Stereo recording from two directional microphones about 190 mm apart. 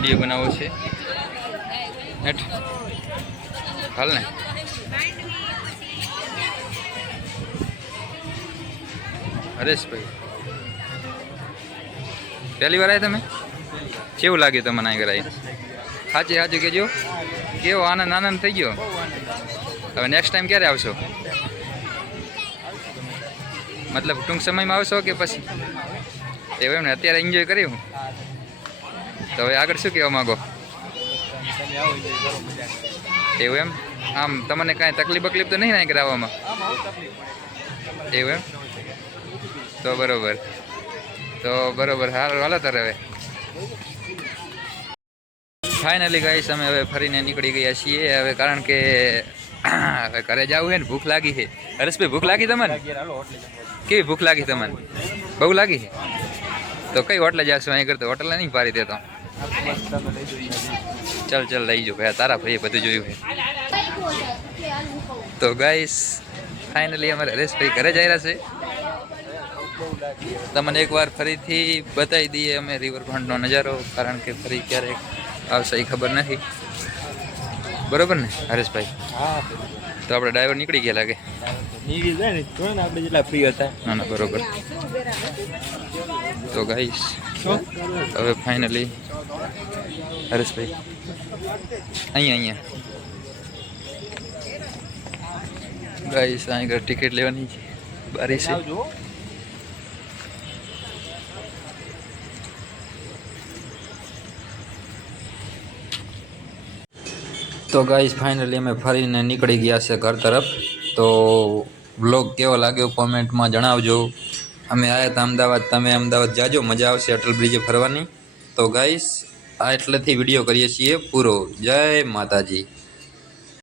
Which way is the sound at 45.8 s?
10° right (ahead or behind).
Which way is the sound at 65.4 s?
Centre (ahead or behind).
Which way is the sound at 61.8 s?
15° right (ahead or behind).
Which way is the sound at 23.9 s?
10° right (ahead or behind).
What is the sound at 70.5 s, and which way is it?
A man's voice, centre (ahead or behind).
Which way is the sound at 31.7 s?
20° right (ahead or behind).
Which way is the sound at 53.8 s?
5° right (ahead or behind).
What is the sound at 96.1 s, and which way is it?
Speech, 10° right (ahead or behind).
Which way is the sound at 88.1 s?
15° right (ahead or behind).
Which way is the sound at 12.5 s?
5° right (ahead or behind).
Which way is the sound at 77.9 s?
10° right (ahead or behind).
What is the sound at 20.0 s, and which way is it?
A man's voice, 10° right (ahead or behind).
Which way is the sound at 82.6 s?
45° left (ahead or behind).